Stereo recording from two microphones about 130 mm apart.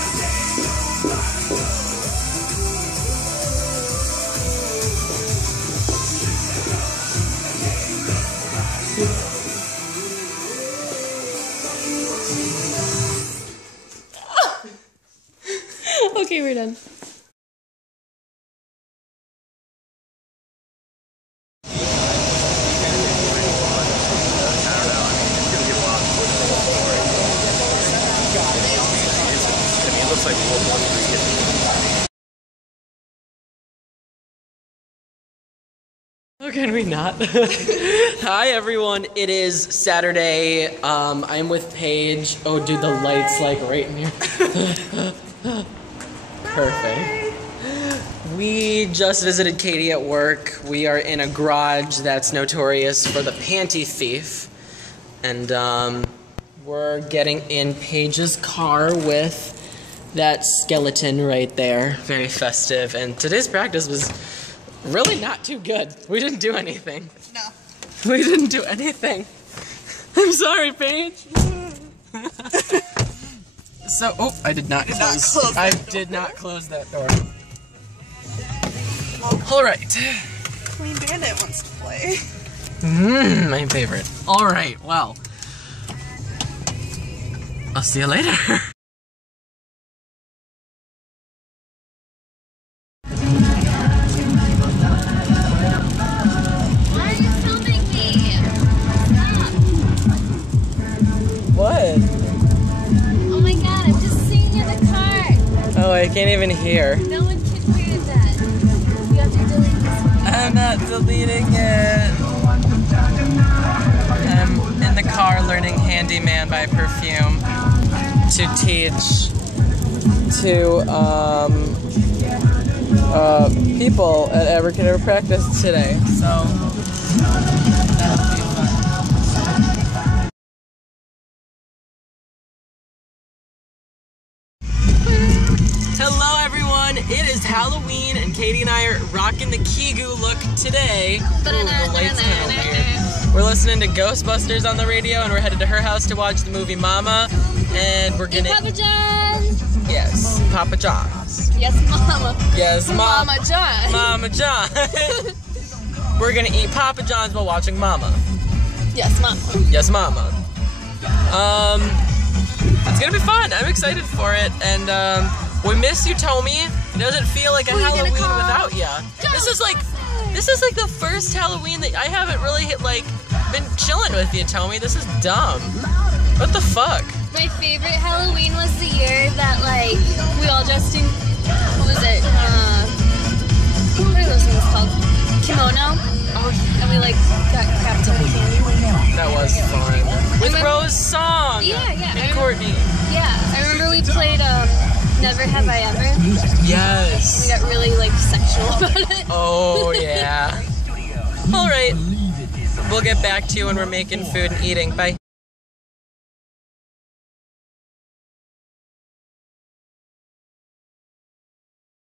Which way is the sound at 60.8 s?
45° left (ahead or behind).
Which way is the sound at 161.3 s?
Centre (ahead or behind).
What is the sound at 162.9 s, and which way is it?
Speech, centre (ahead or behind).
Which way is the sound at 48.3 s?
15° left (ahead or behind).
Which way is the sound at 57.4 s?
15° left (ahead or behind).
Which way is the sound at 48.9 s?
15° right (ahead or behind).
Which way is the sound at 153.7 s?
35° right (ahead or behind).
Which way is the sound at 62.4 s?
10° right (ahead or behind).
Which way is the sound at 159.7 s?
5° right (ahead or behind).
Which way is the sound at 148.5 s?
55° right (ahead or behind).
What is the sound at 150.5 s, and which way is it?
Speech, 10° right (ahead or behind).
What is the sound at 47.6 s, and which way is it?
Gasp, 30° left (ahead or behind).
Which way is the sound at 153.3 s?
15° right (ahead or behind).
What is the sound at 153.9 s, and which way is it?
Speech, 10° right (ahead or behind).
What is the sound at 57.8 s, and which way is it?
Speech, 35° left (ahead or behind).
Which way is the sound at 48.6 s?
5° right (ahead or behind).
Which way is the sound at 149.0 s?
30° right (ahead or behind).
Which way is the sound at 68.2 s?
30° left (ahead or behind).